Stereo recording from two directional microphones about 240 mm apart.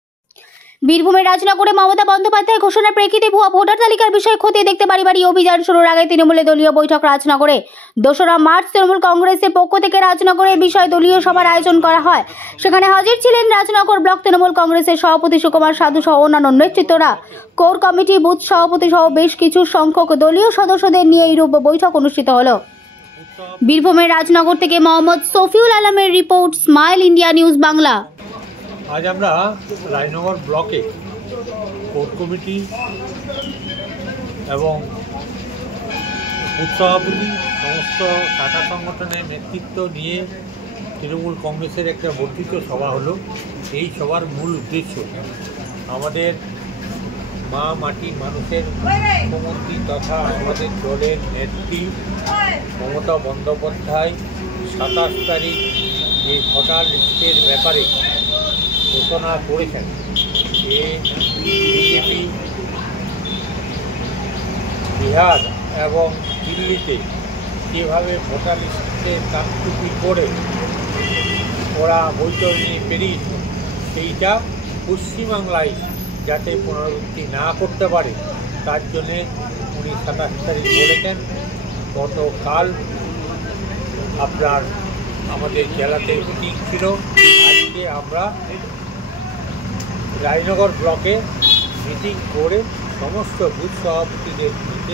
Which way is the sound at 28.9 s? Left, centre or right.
Right.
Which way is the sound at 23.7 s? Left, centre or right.
Centre.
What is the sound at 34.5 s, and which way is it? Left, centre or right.
Speech, right.